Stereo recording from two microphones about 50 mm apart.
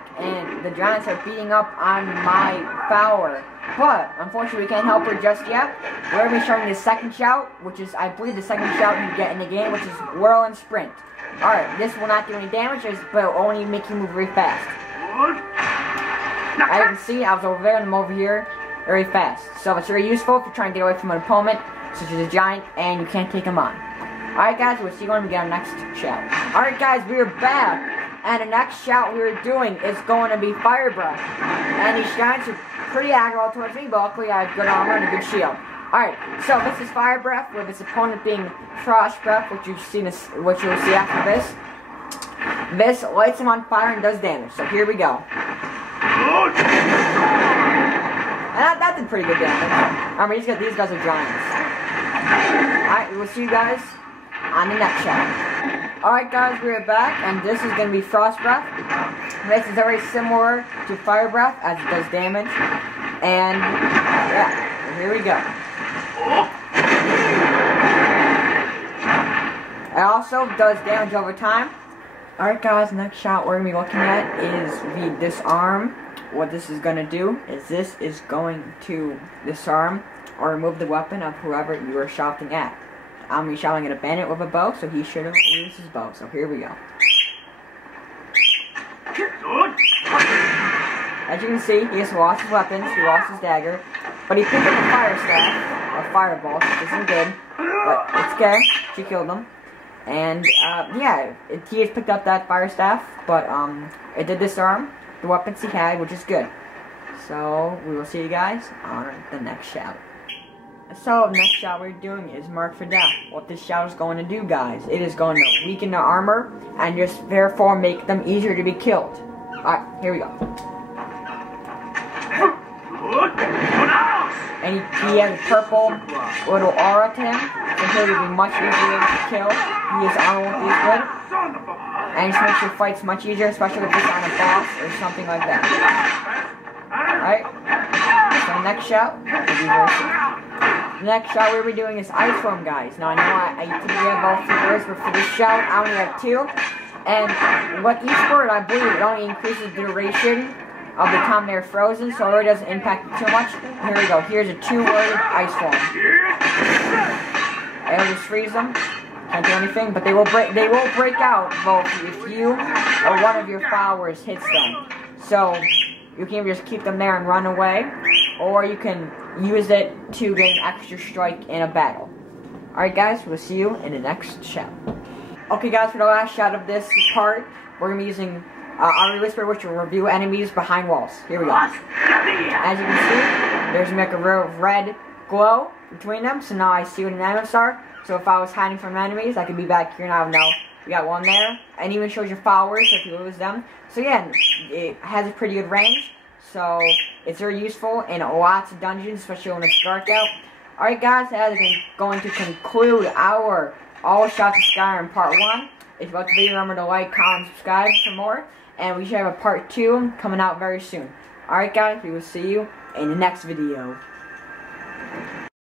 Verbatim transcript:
and the giants are beating up on my Fowler. But, unfortunately, we can't help her just yet. We're going to be starting the second shout, which is, I believe, the second shout you get in the game, which is Whirl and Sprint. Alright, this will not do any damage, but it will only make you move very fast. As you can see, I was over there and I'm over here very fast. So it's very useful if you're trying to get away from an opponent, such as a giant, and you can't take them on. Alright guys, we'll see you when we get our next shout. Alright guys, we are back. And the next shout we are doing is going to be Fire Breath. And these giants are pretty aggro towards me, but luckily I have good armor and a good shield. Alright, so this is Fire Breath, with its opponent being Frost Breath, which you've seen this, which you'll see after this. This lights him on fire and does damage. So here we go. And that, that did pretty good damage. I mean, these guys, these guys are giants. Alright, we'll see you guys on the next shout. Alright guys, we're back, and this is going to be Frost Breath. This is very similar to Fire Breath, as it does damage. And, yeah, here we go. It also does damage over time. Alright guys, next shot we're going to be looking at is the Disarm. What this is going to do is this is going to disarm or remove the weapon of whoever you are shouting at. I'm going to be shouting at a bandit with a bow, so he should have used his bow. So here we go. As you can see, he has lost his weapons, he lost his dagger, but he picked up a fire staff, or fireball, which isn't good, but it's okay. She killed him. And, uh, yeah, it, he has picked up that fire staff, but, um, it did disarm the weapons he had, which is good. So, we will see you guys on the next shout. So, the next shout we're doing is Mark for Death. What this shout is going to do, guys, it is going to weaken their armor, and just, therefore, make them easier to be killed. Alright, here we go. And he, he has a purple little aura to him, so he'll be much easier to kill. He has armor with these good. And it just makes your fights much easier, especially if it's on a boss or something like that. Alright? So the next shout will be very soon. The next shot we'll be doing is Ice Form, guys. Now I know I, I typically have all three words, but for this shout I only have two. And what each word, I believe, it only increases the duration of the time they're frozen, so it really doesn't impact it too much. Here we go. Here's a two-word Ice Form. It'll just freeze them. Can't do anything, but they will break. They will break out both if you or one of your followers hits them. So you can just keep them there and run away, or you can use it to get an extra strike in a battle. Alright guys, we'll see you in the next shout. Okay guys, for the last shout of this part, we're going to be using uh, Army Whisper, which will review enemies behind walls. Here we go. As you can see, there's like a real red glow between them, so now I see what the enemies are. So if I was hiding from enemies, I could be back here and I would know we got one there. And even shows your followers if you lose them. So yeah, it has a pretty good range. So it's very useful in lots of dungeons, especially when it's dark out. Alright guys, that is going to conclude our All Shouts of Skyrim Part one. If you like the video, remember to like, comment, subscribe for more. And we should have a Part two coming out very soon. Alright guys, we will see you in the next video.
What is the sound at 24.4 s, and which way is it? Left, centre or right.
Speech, left.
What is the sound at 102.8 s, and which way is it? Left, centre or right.
Speech, left.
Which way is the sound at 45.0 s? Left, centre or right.
Centre.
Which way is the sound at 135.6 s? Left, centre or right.
Centre.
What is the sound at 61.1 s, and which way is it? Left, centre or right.
Speech, left.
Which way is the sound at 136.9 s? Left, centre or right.
Centre.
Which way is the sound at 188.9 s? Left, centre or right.
Left.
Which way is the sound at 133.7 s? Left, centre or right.
Centre.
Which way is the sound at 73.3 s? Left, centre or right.
Left.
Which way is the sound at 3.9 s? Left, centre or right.
Centre.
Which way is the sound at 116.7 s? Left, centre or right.
Left.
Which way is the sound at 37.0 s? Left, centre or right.
Left.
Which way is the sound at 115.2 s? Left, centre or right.
Left.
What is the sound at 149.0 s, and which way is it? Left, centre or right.
Speech, centre.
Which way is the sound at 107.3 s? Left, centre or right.
Left.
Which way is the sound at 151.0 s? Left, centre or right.
Centre.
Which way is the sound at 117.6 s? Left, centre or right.
Left.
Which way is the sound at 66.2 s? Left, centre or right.
Centre.